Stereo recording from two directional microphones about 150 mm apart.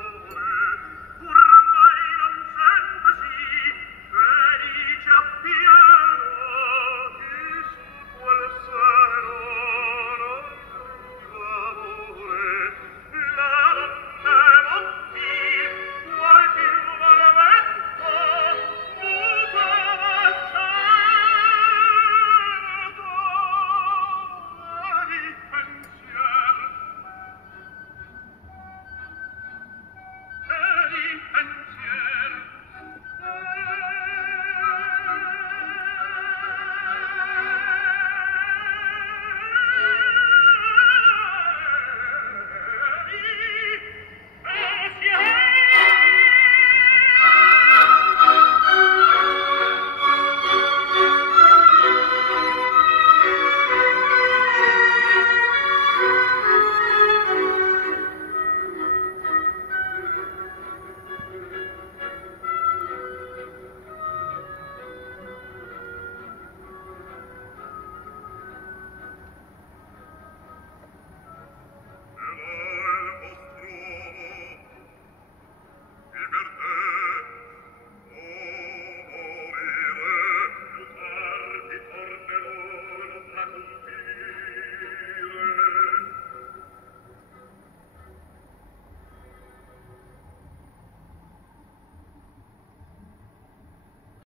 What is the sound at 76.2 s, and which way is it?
Music, 10° left (ahead or behind).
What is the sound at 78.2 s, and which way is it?
Music, 15° left (ahead or behind).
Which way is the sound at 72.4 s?
10° left (ahead or behind).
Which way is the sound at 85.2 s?
55° right (ahead or behind).